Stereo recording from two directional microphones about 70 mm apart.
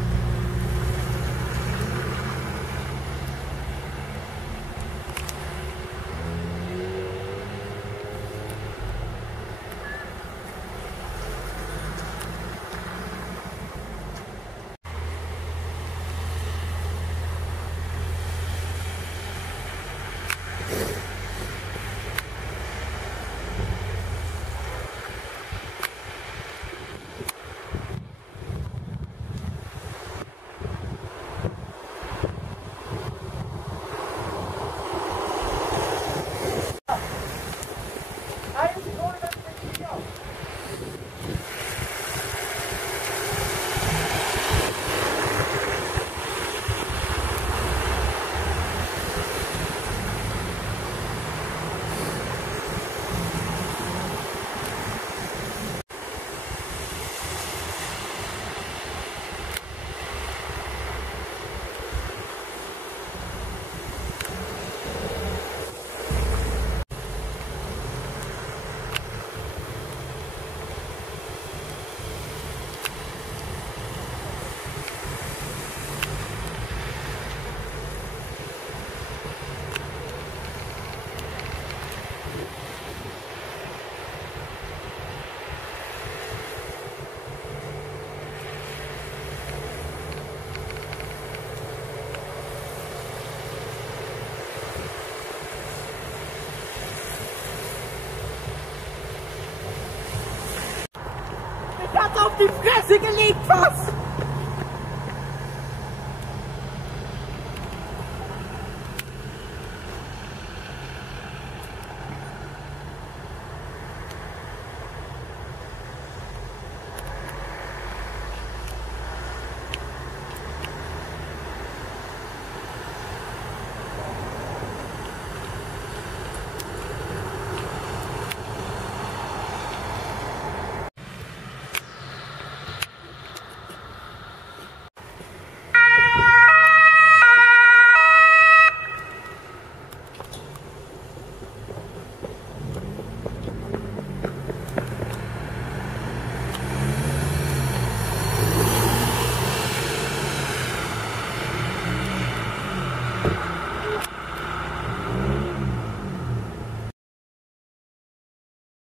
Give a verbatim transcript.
Auf die Fresse gelegt hast!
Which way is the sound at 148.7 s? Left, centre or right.
Centre.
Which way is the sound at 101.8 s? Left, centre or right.
Right.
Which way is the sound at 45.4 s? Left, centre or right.
Right.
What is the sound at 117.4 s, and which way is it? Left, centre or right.
Vehicle, left.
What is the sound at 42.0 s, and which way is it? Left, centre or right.
Vehicle, left.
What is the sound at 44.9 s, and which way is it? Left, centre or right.
Vehicle, right.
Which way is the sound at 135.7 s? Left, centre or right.
Centre.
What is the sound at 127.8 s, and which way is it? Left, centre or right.
Vehicle, centre.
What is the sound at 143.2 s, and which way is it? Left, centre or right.
Vehicle, left.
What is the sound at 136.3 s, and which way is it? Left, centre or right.
Emergency vehicle, centre.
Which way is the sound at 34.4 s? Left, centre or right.
Right.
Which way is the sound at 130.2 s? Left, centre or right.
Right.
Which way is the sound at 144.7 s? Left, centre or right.
Centre.